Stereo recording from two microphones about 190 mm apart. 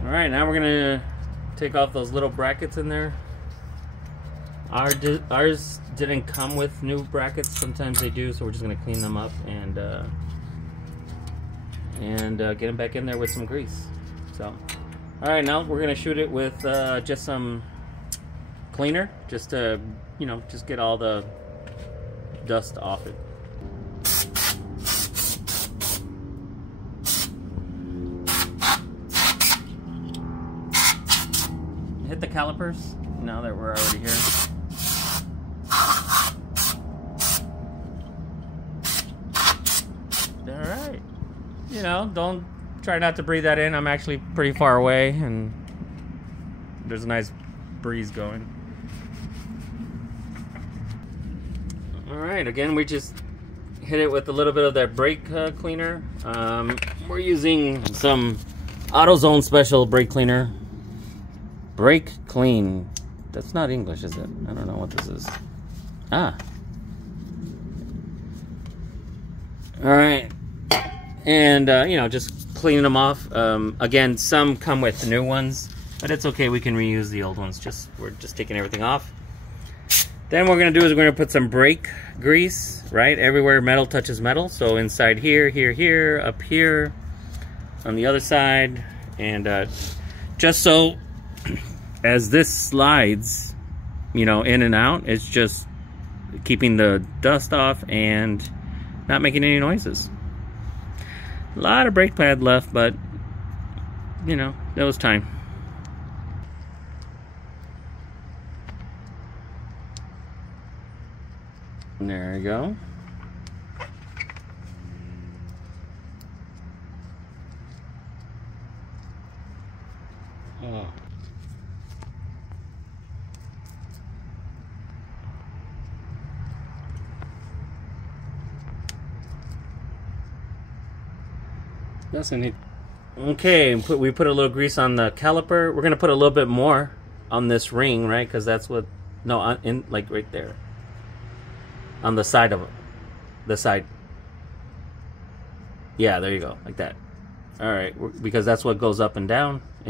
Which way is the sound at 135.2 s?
10° right (ahead or behind).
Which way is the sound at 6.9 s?
15° right (ahead or behind).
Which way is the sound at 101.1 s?
10° right (ahead or behind).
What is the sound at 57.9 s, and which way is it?
Speech, 5° left (ahead or behind).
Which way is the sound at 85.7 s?
10° right (ahead or behind).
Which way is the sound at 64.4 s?
20° right (ahead or behind).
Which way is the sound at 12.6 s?
10° right (ahead or behind).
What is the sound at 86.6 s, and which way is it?
Speech, 10° left (ahead or behind).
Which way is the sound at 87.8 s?
5° right (ahead or behind).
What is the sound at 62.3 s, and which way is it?
Speech, 20° right (ahead or behind).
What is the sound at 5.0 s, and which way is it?
Speech, 30° right (ahead or behind).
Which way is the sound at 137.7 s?
20° right (ahead or behind).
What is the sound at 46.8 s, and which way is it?
Speech, centre (ahead or behind).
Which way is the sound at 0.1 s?
15° right (ahead or behind).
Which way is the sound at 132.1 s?
65° right (ahead or behind).